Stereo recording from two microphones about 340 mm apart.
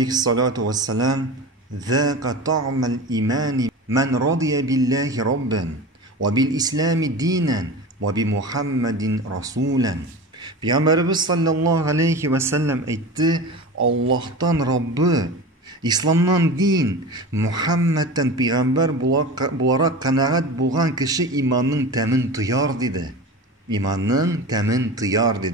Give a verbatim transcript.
الصلاة والسلام ذاق طعم الإيمان من رضي بالله ربا وبالإسلام دينا وبمحمد رسولا. Peygamberimiz sallallohu alayhi ve sellem aytdi, Allohdan Robbi, İslamdan din, Muhammaddan payg'ambar bo'laroq qanoat bo'lgan kishi iymonning ta'min tiyar dedi. İmanning ta'min tiyar dedi.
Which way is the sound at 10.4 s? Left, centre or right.
Centre.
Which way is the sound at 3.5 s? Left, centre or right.
Centre.